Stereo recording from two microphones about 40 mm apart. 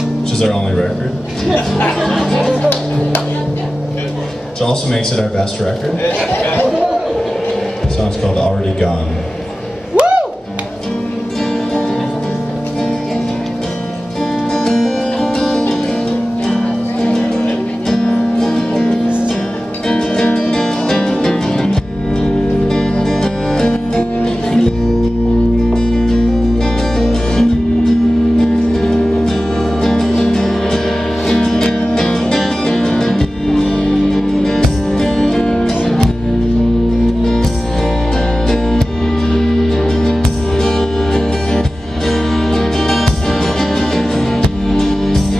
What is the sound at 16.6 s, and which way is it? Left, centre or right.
Music, left.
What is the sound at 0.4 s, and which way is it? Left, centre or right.
Speech, centre.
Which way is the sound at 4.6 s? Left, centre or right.
Centre.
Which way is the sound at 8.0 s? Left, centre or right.
Centre.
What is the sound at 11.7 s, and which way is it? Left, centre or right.
Music, left.